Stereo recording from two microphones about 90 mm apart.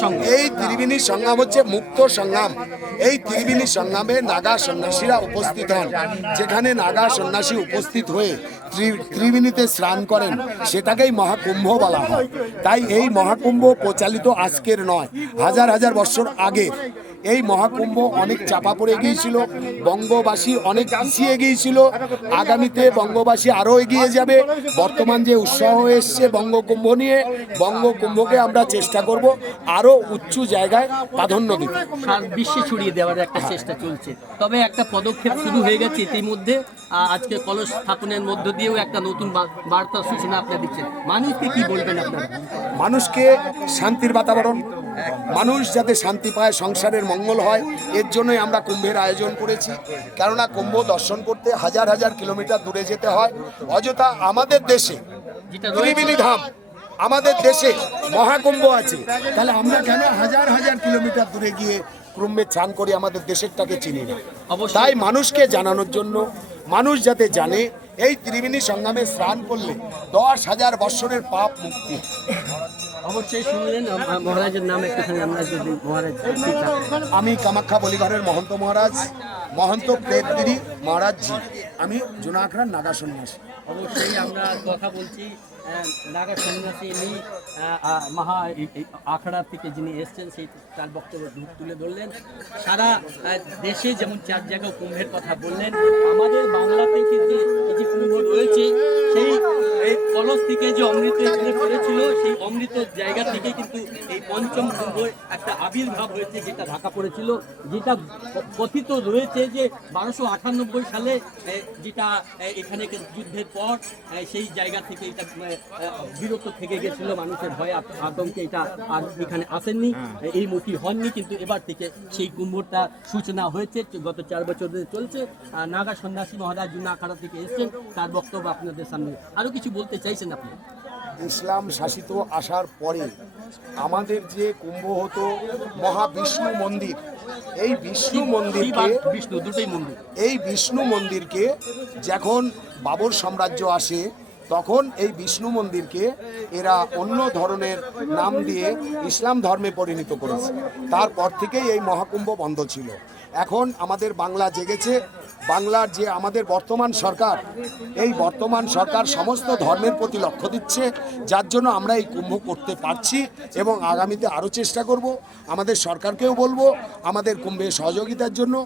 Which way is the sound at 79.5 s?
25° right (ahead or behind).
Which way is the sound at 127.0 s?
70° right (ahead or behind).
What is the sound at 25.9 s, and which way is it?
Speech, 5° right (ahead or behind).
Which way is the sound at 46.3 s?
5° right (ahead or behind).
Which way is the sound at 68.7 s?
15° left (ahead or behind).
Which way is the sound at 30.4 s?
15° left (ahead or behind).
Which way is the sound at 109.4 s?
30° right (ahead or behind).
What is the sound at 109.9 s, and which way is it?
Speech, 45° right (ahead or behind).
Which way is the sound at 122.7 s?
45° right (ahead or behind).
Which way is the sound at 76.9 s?
60° right (ahead or behind).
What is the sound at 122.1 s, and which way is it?
Speech, 90° right.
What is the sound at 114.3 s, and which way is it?
Speech, 90° right.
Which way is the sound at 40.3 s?
35° right (ahead or behind).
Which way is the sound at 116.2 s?
5° left (ahead or behind).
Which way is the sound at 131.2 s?
30° right (ahead or behind).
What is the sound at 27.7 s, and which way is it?
A man's voice, 15° left (ahead or behind).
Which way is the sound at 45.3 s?
25° right (ahead or behind).